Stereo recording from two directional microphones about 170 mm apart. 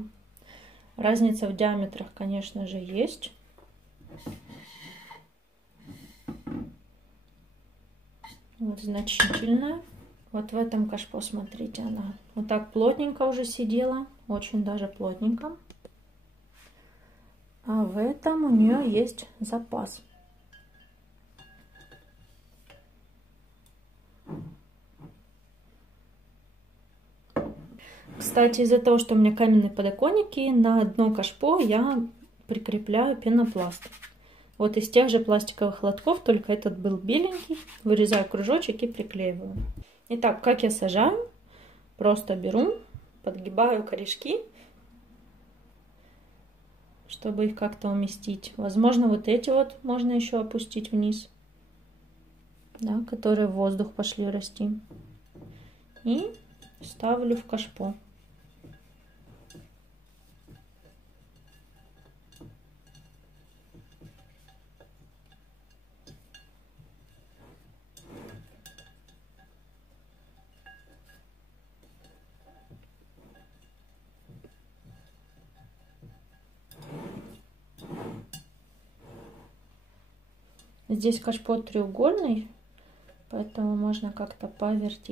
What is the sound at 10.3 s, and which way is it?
Speech, 45° right (ahead or behind).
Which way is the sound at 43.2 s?
40° right (ahead or behind).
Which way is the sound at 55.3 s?
5° left (ahead or behind).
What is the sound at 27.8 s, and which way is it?
A woman's voice, 50° right (ahead or behind).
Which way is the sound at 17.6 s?
15° right (ahead or behind).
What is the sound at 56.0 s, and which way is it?
Speech, 40° right (ahead or behind).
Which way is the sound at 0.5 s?
30° right (ahead or behind).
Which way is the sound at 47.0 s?
40° right (ahead or behind).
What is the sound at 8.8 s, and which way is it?
Speech, 30° right (ahead or behind).